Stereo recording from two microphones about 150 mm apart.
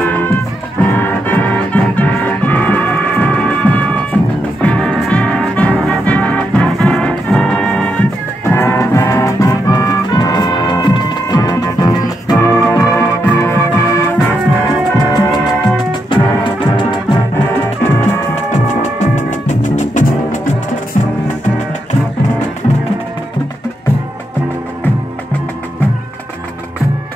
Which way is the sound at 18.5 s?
50° left (ahead or behind).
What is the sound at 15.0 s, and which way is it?
Music, 25° left (ahead or behind).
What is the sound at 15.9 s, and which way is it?
Organ, 30° left (ahead or behind).